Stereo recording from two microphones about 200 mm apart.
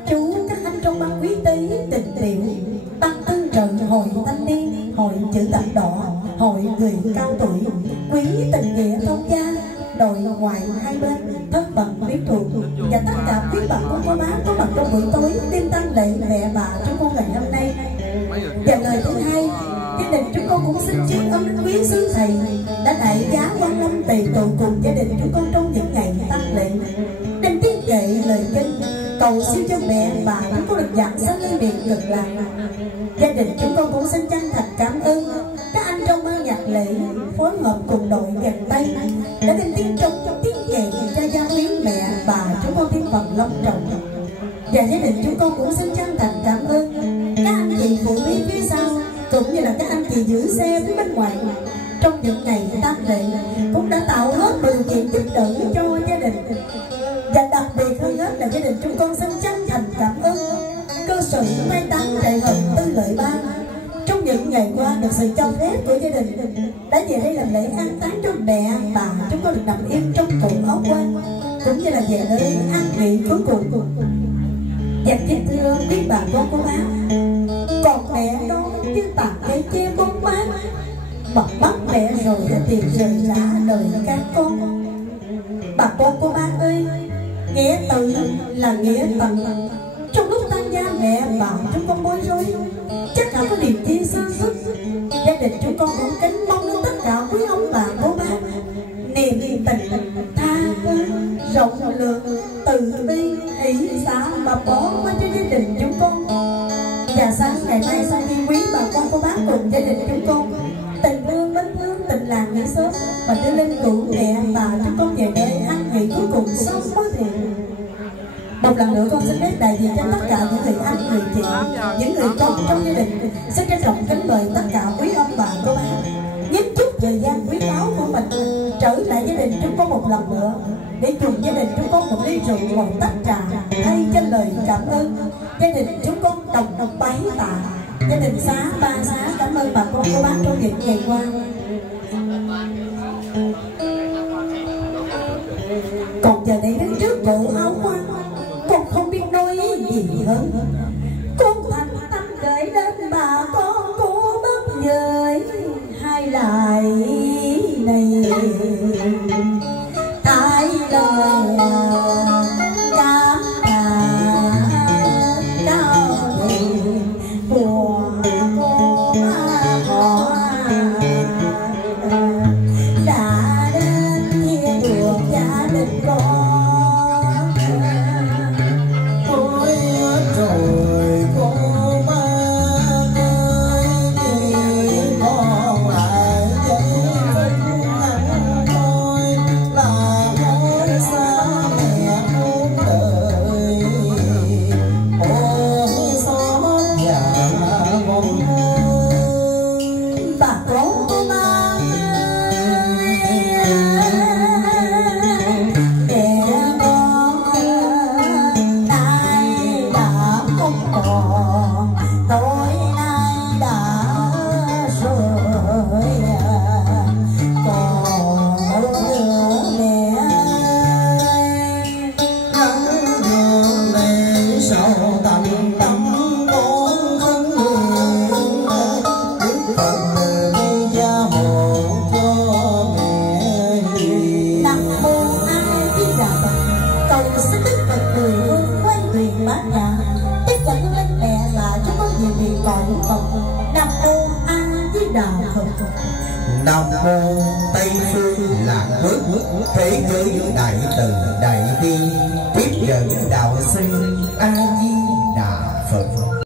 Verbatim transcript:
Chú các anh trong ban quý tí tình tiểu, ban tương trợ hội thanh niên, hội chữ thập đỏ, hội người cao tuổi, quý tình nghĩa thông gia, nội ngoại hai bên, thất bậc biết thuộc và tất cả quý bà con cô bác có mặt trong buổi tối đêm tang lễ mẹ bà chúng con ngày hôm nay. Và lời thứ hai, gia đình chúng con cũng xin tri ân quý sư thầy đã đại giá quan lâm tề tụ cùng gia đình chúng con trong những ngày tang lễ, đem tiếng kệ lời kinh cầu siêu cho mẹ bà chúng con được giảng sanh lên miền cực lạc. Gia đình chúng con cũng xin chân thành cảm ơn các anh trong ban nhạc lễ phối hợp cùng đội gần tay đã đem tiếng trong tiếng nhạc cho gia quyến mẹ bà chúng con thêm phần long trọng. Và gia đình chúng con cũng xin chân thành cảm ơn các anh chị phụ huynh phía sau cũng như là các anh chị giữ xe phía bên ngoài trong những ngày tang lễ cũng đã tạo hết điều kiện giúp đỡ cho gia đình. Và đặc biệt hơn hết là gia đình chúng con xin chân thành cảm ơn cơ sở mai táng đại hợp Tư Lợi Ba trong những ngày qua được sự cho phép của gia đình đã về đây làm lễ an táng cho mẹ bà chúng con được nằm yên trong cội áo quan cũng như là về nơi an nghỉ cuối cùng. Và kính thưa quý bà con cô bác, còn mẹ đó như tặng cây che bóng mát, bật bắt mẹ rồi đã tìm rời rã đời các con. Bà con cô bác ơi, nghĩa tử là nghĩa tận. Trong lúc tang gia mẹ bà chúng con bối rối, chắc là có điều chi sơ xuất. Gia đình chúng con cũng kính mong đến tất cả quý ông bà cô bác niềm tình tha thứ rộng lượng từ bi hỷ xả mà bỏ qua cho gia đình chúng con. Và sáng ngày mai sau khi quý bà con cô bác cùng gia đình chúng con tình thương mến thương tình làng nghĩa xóm và đưa lên cụ mẹ bà chúng con về đây ăn nghỉ cuối cùng sống có thiện. Một lần nữa con xin phép đại diện cho tất cả những người anh, người chị, những người con trong gia đình xin trân trọng kính mời tất cả quý ông bà cô bác nhất chút thời gian quý báu của mình trở lại gia đình chúng con một lần nữa để cùng gia đình chúng con một ly rượu một tách trà thay cho lời cảm ơn. Gia đình chúng con đồng đồng bái tạ, gia đình xá ba xá cảm ơn bà con cô bác trong những ngày qua. Còn giờ đây đứng trước bộ áo quan, con không biết nói gì hơn. Con thành tâm gửi đến bà con cô bác với hai lại này tại lời cảm tạ cao thượng của cô họ đã đến chia được gia đình con. Ôi trời cô bác ơi, con lại dậy không ăn thôi là mối xa mẹ muôn đời. Ôi xót dạ con ơi, bà con cô bác Nam mô Tây Phương là bước thế giới đại từ đại bi tiếp dẫn đạo sinh A Di Đà Phật.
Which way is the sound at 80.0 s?
45° right (ahead or behind).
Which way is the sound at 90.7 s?
45° right (ahead or behind).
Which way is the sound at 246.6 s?
55° right (ahead or behind).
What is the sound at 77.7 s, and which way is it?
Music, 45° right (ahead or behind).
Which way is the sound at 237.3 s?
55° right (ahead or behind).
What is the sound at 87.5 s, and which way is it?
Speech, 45° right (ahead or behind).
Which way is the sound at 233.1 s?
35° right (ahead or behind).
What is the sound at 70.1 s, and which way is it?
Speech, 45° right (ahead or behind).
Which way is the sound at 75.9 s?
45° right (ahead or behind).